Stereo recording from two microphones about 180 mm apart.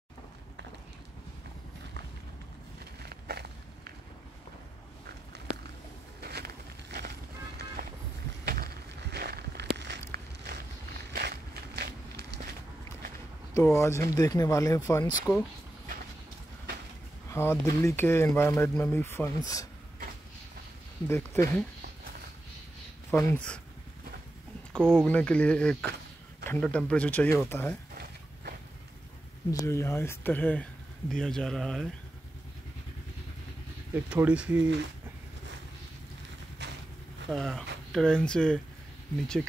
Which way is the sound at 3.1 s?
60° right (ahead or behind).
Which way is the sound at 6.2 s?
65° right (ahead or behind).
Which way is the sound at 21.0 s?
15° left (ahead or behind).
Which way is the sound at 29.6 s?
15° left (ahead or behind).